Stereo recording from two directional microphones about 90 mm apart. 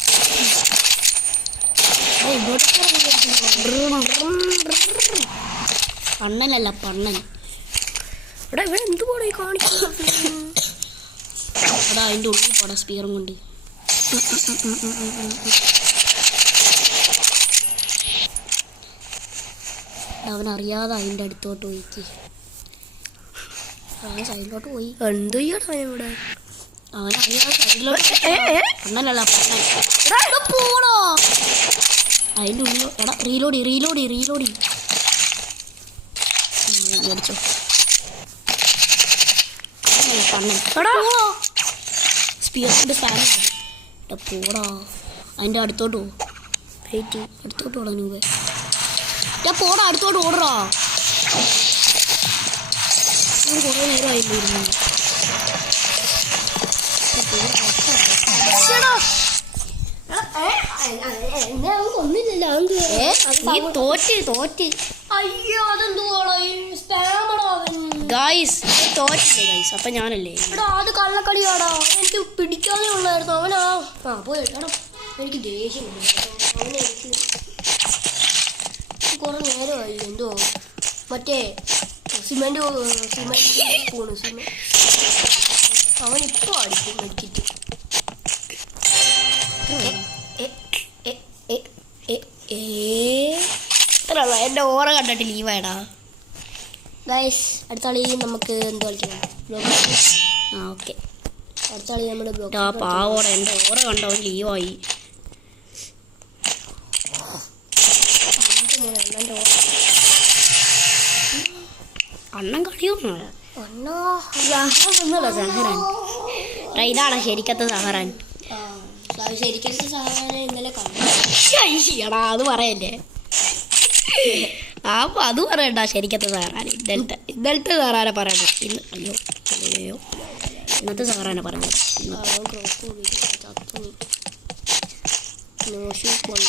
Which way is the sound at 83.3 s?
20° left (ahead or behind).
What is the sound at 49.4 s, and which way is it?
Speech, 90° right.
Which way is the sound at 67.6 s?
5° left (ahead or behind).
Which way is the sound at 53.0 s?
Centre (ahead or behind).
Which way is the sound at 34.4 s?
5° left (ahead or behind).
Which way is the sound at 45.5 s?
60° right (ahead or behind).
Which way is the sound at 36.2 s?
5° left (ahead or behind).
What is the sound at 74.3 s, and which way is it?
Speech, 40° right (ahead or behind).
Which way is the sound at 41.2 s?
5° left (ahead or behind).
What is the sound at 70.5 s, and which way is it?
Speech, 50° right (ahead or behind).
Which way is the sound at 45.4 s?
80° right.